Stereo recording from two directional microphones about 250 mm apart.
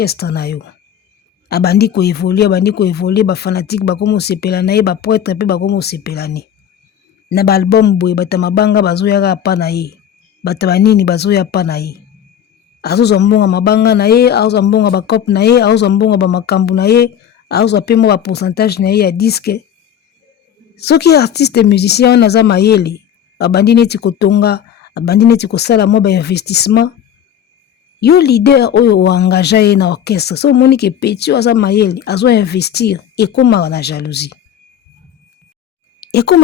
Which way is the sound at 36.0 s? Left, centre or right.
Left.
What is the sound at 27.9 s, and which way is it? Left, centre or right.
Speech, left.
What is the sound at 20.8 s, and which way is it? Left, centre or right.
Speech, left.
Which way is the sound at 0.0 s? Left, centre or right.
Left.